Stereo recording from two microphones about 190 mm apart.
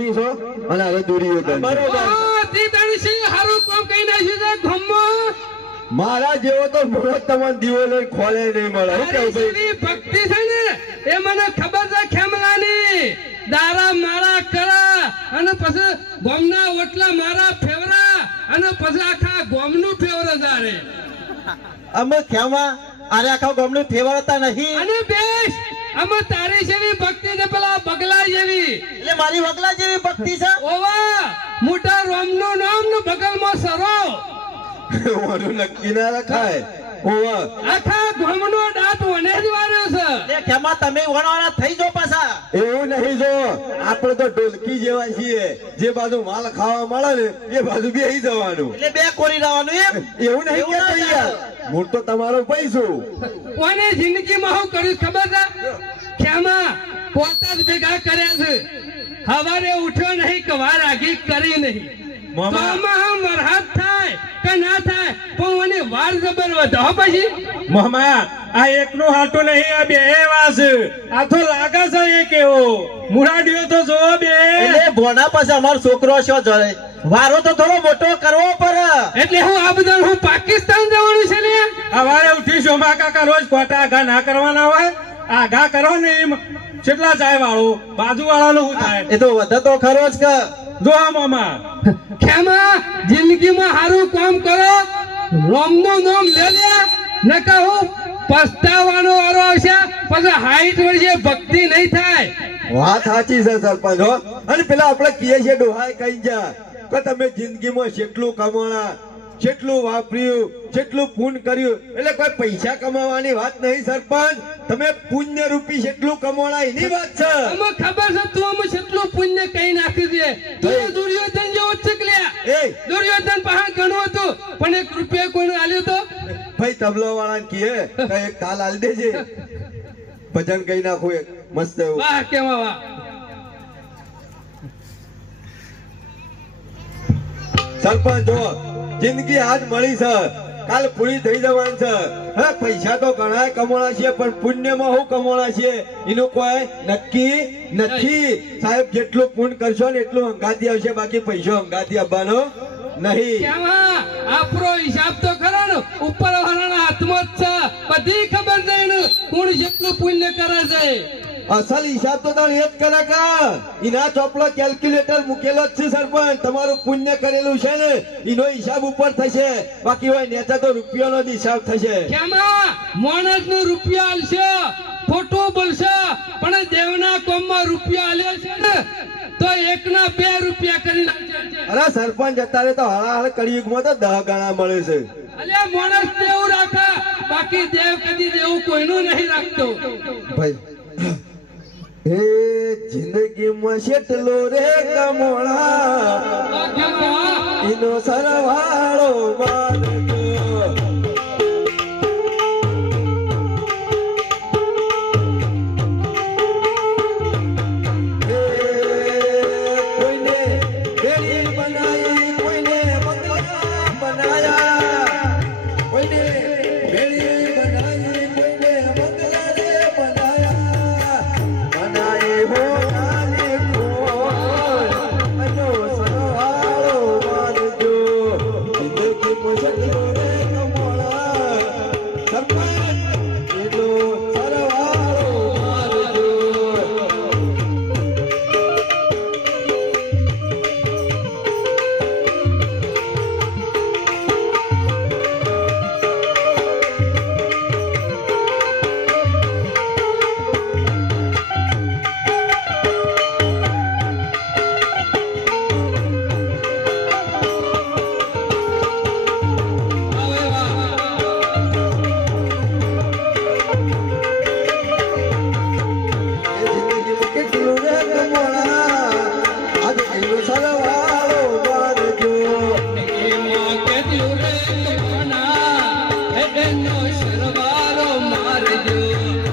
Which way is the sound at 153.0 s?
25° right (ahead or behind).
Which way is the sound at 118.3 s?
20° right (ahead or behind).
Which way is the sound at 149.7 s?
10° right (ahead or behind).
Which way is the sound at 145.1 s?
5° right (ahead or behind).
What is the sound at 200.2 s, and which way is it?
Music, 25° right (ahead or behind).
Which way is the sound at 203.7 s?
30° right (ahead or behind).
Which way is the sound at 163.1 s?
30° right (ahead or behind).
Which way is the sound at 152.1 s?
5° right (ahead or behind).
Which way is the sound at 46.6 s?
20° right (ahead or behind).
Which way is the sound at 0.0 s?
25° right (ahead or behind).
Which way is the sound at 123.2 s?
10° right (ahead or behind).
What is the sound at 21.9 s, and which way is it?
A man's voice, 20° right (ahead or behind).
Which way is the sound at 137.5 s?
20° right (ahead or behind).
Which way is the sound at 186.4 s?
25° right (ahead or behind).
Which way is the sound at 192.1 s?
25° right (ahead or behind).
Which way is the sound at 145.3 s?
25° right (ahead or behind).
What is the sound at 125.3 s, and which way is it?
A man's voice, 20° right (ahead or behind).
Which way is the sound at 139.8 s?
20° right (ahead or behind).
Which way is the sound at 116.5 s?
20° right (ahead or behind).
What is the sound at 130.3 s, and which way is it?
A man's voice, 20° right (ahead or behind).